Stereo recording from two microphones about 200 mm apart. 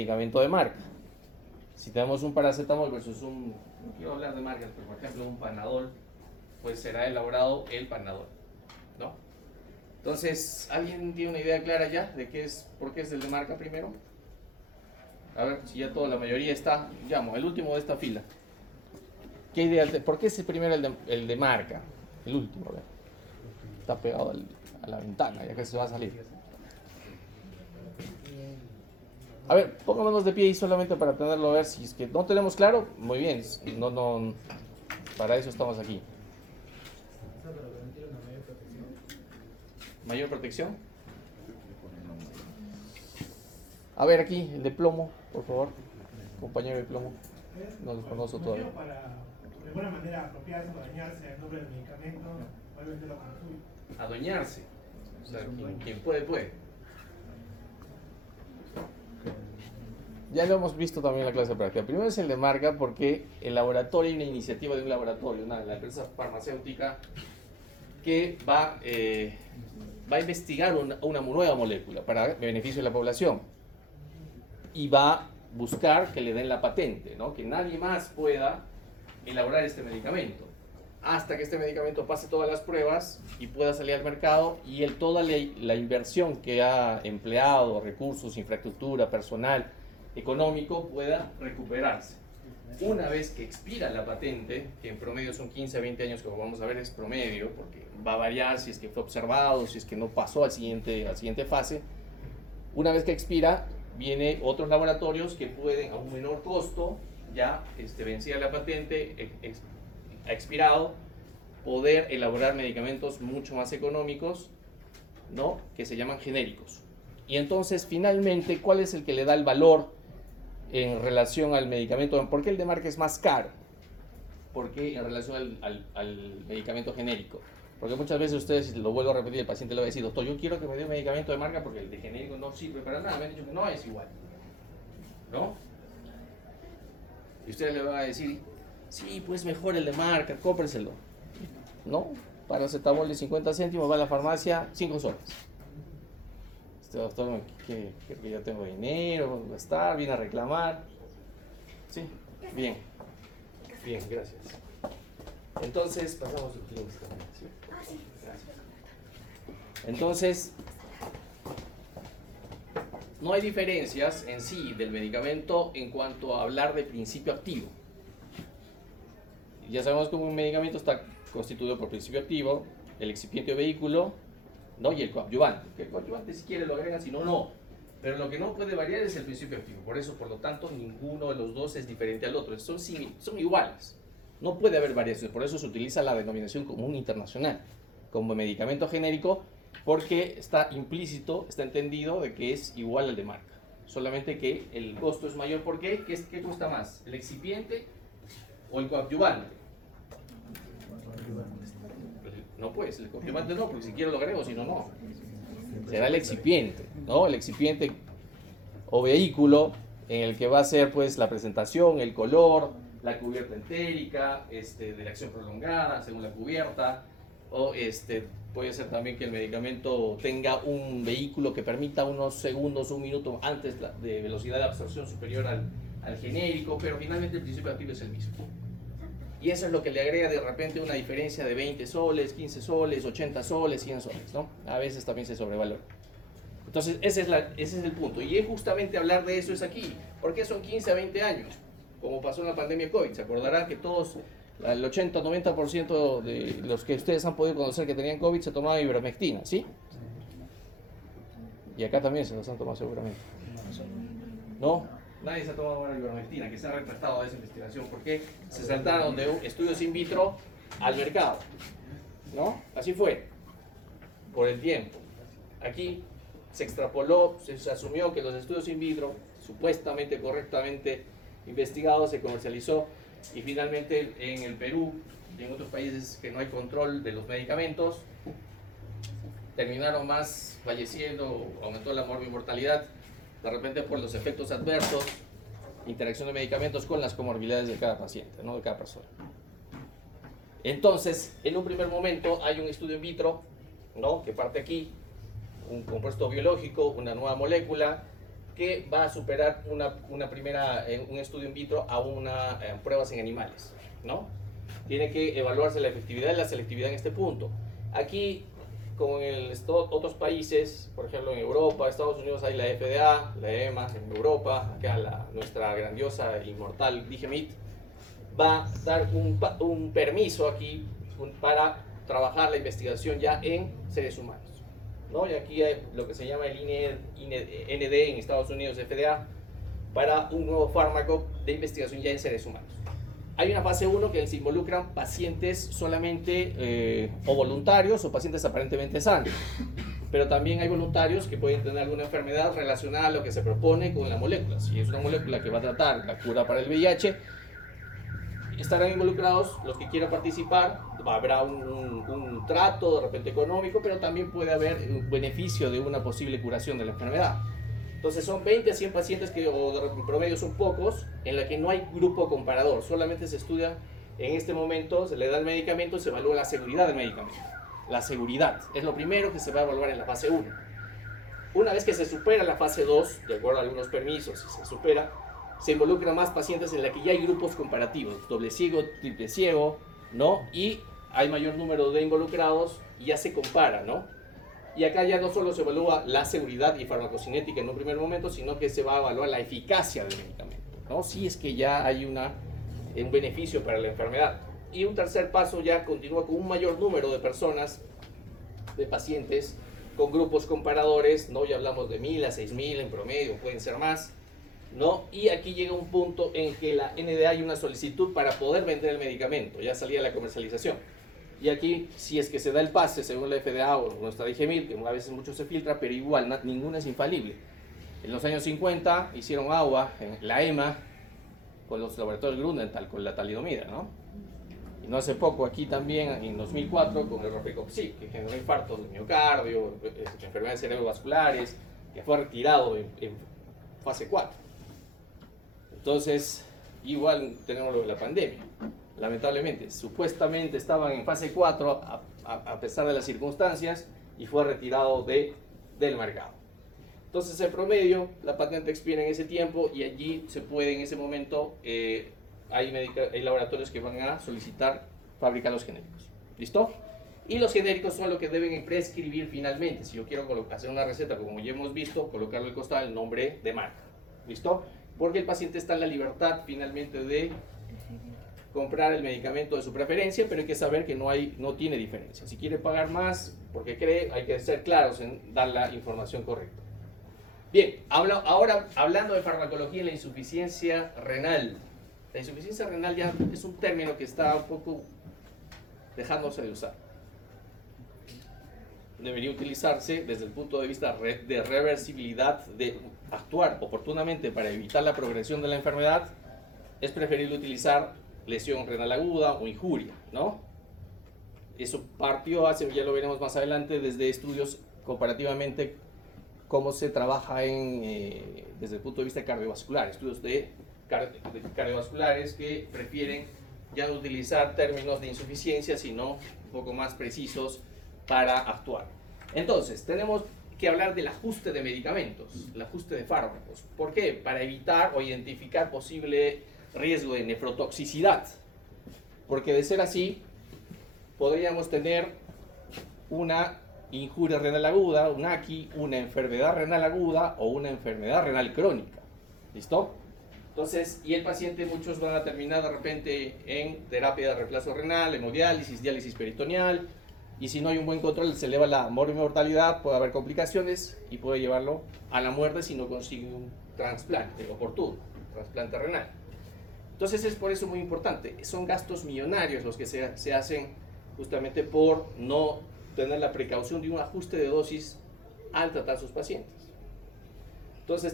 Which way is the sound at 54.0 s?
60° left (ahead or behind).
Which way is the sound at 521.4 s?
50° left (ahead or behind).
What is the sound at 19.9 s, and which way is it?
Speech, 30° left (ahead or behind).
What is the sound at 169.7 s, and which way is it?
Speech, 30° left (ahead or behind).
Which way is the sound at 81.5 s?
40° left (ahead or behind).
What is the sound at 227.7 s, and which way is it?
Speech, 55° left (ahead or behind).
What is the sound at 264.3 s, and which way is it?
Speech, 40° left (ahead or behind).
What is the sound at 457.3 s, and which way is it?
Speech, 35° left (ahead or behind).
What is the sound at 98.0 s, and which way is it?
Speech, 40° left (ahead or behind).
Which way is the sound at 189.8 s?
30° left (ahead or behind).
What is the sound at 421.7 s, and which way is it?
Speech, 25° left (ahead or behind).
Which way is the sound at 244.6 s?
35° left (ahead or behind).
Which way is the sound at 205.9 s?
30° left (ahead or behind).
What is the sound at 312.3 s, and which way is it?
Speech, 35° left (ahead or behind).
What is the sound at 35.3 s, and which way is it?
Speech, 15° left (ahead or behind).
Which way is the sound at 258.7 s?
55° left (ahead or behind).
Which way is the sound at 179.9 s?
60° left (ahead or behind).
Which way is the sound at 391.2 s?
25° left (ahead or behind).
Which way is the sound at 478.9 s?
50° left (ahead or behind).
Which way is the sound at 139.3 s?
40° left (ahead or behind).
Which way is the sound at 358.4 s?
35° left (ahead or behind).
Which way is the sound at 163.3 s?
45° left (ahead or behind).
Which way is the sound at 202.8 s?
50° left (ahead or behind).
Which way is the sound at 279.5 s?
50° left (ahead or behind).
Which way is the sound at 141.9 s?
15° left (ahead or behind).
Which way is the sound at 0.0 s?
15° left (ahead or behind).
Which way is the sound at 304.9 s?
35° left (ahead or behind).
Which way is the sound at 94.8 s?
50° left (ahead or behind).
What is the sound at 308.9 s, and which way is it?
Speech, 35° left (ahead or behind).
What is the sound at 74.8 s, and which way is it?
Speech, 15° left (ahead or behind).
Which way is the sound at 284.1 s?
45° left (ahead or behind).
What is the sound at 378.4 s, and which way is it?
Speech, 30° left (ahead or behind).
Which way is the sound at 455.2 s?
30° left (ahead or behind).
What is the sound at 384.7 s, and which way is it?
Speech, 30° left (ahead or behind).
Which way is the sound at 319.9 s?
35° left (ahead or behind).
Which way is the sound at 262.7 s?
30° left (ahead or behind).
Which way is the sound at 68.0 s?
45° left (ahead or behind).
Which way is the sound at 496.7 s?
35° left (ahead or behind).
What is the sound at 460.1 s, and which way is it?
Speech, 45° left (ahead or behind).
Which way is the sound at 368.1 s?
20° left (ahead or behind).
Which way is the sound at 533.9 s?
25° left (ahead or behind).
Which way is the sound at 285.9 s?
30° left (ahead or behind).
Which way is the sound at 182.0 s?
45° left (ahead or behind).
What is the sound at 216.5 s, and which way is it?
Speech, 50° left (ahead or behind).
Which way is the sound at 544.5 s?
40° left (ahead or behind).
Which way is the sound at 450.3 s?
45° left (ahead or behind).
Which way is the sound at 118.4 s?
20° left (ahead or behind).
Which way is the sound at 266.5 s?
40° left (ahead or behind).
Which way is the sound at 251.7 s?
20° left (ahead or behind).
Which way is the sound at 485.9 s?
35° left (ahead or behind).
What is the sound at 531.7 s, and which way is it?
Speech, 25° left (ahead or behind).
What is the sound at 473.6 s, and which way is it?
Speech, 40° left (ahead or behind).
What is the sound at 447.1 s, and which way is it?
Speech, 30° left (ahead or behind).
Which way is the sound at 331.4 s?
35° left (ahead or behind).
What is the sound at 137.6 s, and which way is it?
Speech, 50° left (ahead or behind).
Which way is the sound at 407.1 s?
15° left (ahead or behind).